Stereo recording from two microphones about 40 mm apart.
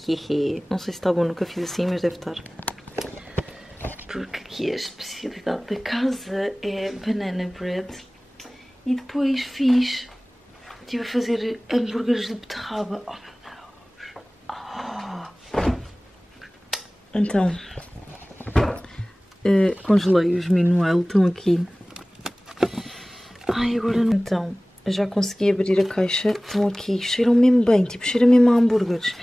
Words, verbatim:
Hehe. Não sei se está bom, nunca fiz assim, mas deve estar. Porque aqui a especialidade da casa é banana bread. E depois fiz... Estive a fazer hambúrgueres de beterraba. Oh meu Deus! Oh. Então... Uh, congelei os Minuel, estão aqui. Ai, agora não. Então, já consegui abrir a caixa. Estão aqui, cheiram mesmo bem, tipo, cheira mesmo a hambúrgueres.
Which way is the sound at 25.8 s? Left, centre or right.
Centre.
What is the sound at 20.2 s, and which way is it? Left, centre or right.
Speech, centre.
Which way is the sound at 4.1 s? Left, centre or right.
Centre.